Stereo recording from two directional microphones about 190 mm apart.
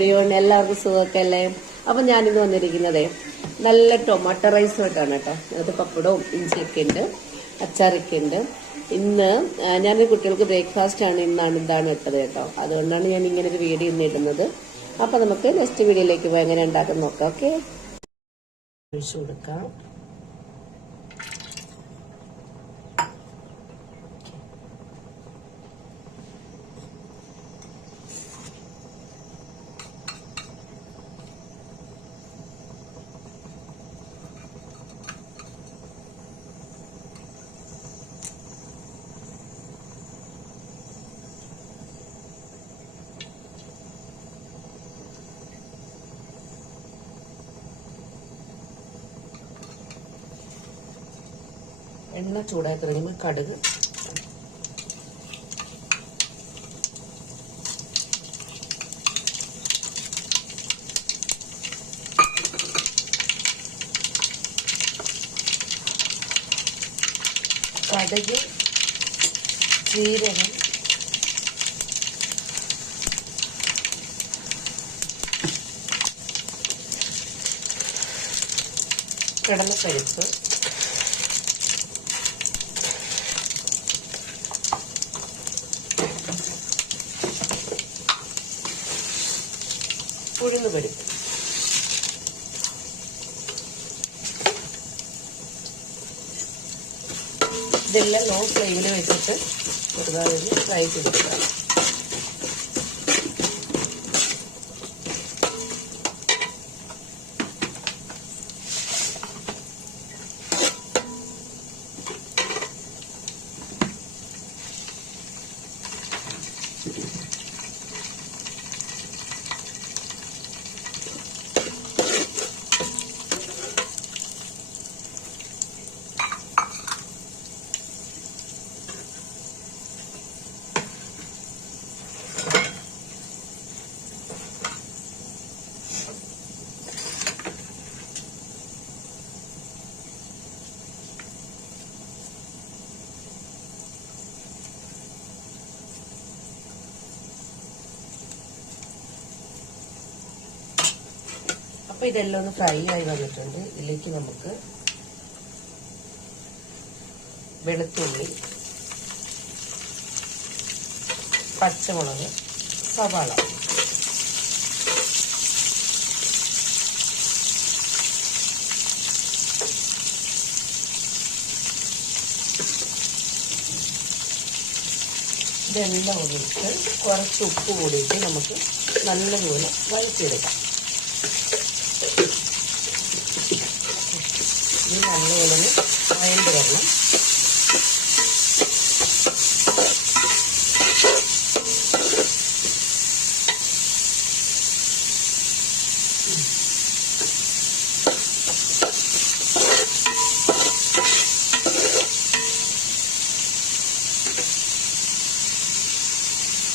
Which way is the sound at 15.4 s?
25° left (ahead or behind).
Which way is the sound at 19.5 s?
30° left (ahead or behind).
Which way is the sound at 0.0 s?
25° left (ahead or behind).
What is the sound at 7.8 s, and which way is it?
Speech, 25° left (ahead or behind).